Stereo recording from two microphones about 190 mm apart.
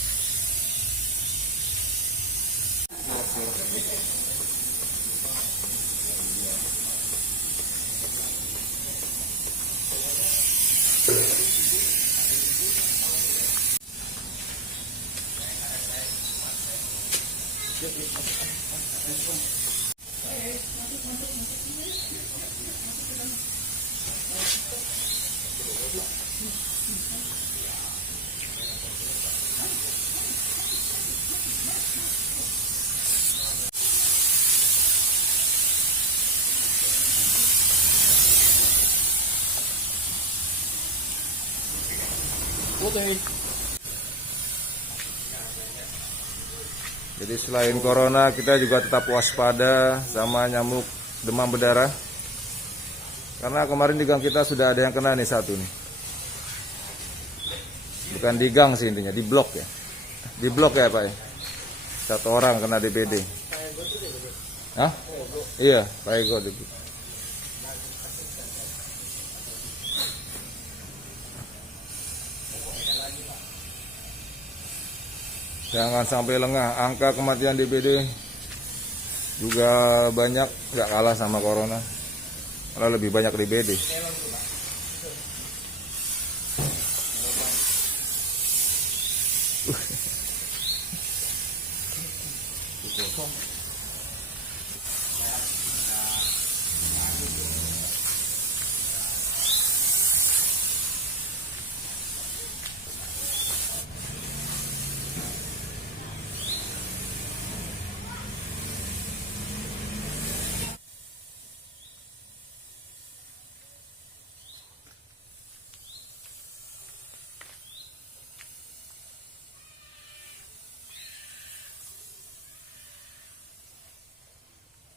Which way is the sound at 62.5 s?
15° left (ahead or behind).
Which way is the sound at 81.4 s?
Centre (ahead or behind).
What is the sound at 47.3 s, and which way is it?
Speech, 10° left (ahead or behind).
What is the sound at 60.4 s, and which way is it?
Speech, 15° left (ahead or behind).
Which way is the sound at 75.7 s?
15° left (ahead or behind).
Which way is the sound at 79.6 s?
15° left (ahead or behind).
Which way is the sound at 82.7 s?
15° left (ahead or behind).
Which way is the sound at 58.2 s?
15° left (ahead or behind).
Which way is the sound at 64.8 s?
20° left (ahead or behind).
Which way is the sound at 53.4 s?
15° left (ahead or behind).